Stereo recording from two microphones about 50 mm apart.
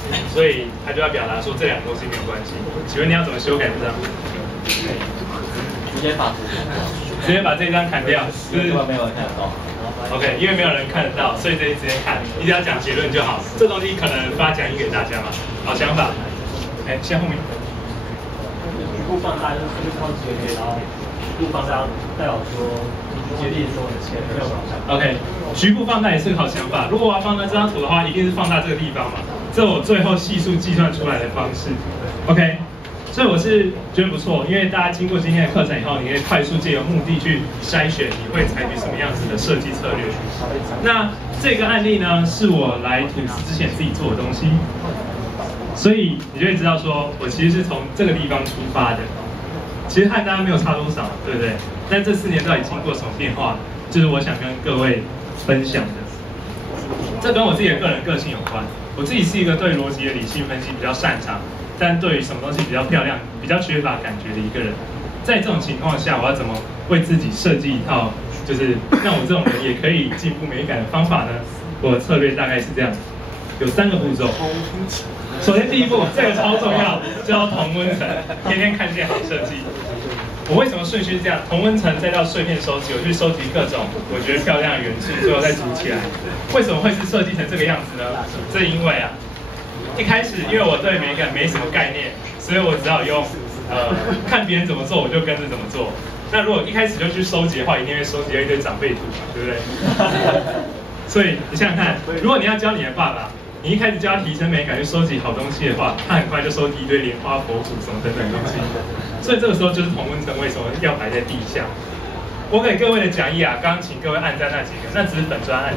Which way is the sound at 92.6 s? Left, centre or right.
Centre.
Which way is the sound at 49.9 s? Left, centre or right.
Centre.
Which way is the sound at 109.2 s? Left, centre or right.
Centre.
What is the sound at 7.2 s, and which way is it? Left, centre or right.
A man's voice, centre.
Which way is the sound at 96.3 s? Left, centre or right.
Centre.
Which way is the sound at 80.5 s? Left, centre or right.
Centre.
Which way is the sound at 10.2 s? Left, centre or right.
Centre.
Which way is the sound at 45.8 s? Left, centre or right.
Centre.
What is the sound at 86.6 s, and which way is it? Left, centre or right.
A man's voice, centre.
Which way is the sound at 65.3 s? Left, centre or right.
Centre.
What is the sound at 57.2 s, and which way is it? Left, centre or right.
A man's voice, centre.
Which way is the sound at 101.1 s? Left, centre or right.
Centre.